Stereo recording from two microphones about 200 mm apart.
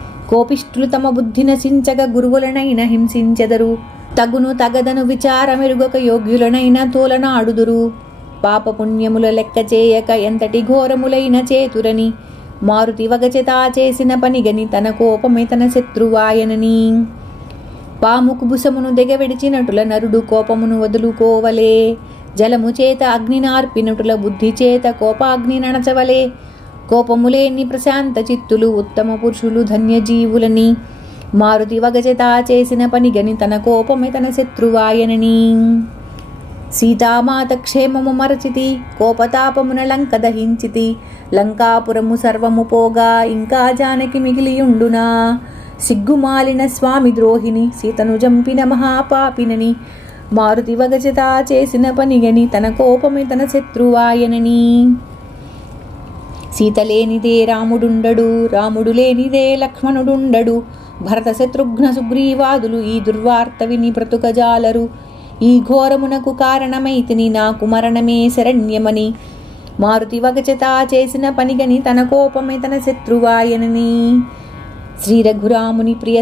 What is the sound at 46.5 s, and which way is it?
A woman's voice, 25° left (ahead or behind).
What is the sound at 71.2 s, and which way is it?
Speech, centre (ahead or behind).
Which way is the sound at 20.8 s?
20° left (ahead or behind).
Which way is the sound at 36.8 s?
25° left (ahead or behind).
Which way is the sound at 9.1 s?
25° left (ahead or behind).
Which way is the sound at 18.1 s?
20° left (ahead or behind).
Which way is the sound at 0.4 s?
25° left (ahead or behind).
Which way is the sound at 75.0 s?
Centre (ahead or behind).